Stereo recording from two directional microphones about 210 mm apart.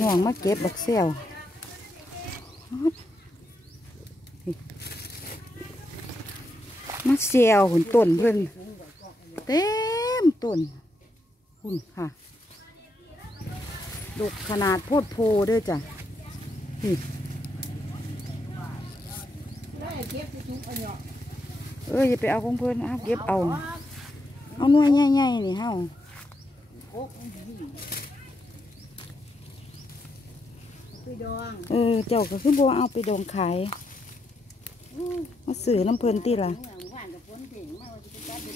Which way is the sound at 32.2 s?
40° left (ahead or behind).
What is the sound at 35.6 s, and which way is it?
Speech, 30° left (ahead or behind).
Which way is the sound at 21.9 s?
10° left (ahead or behind).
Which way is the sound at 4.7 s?
45° left (ahead or behind).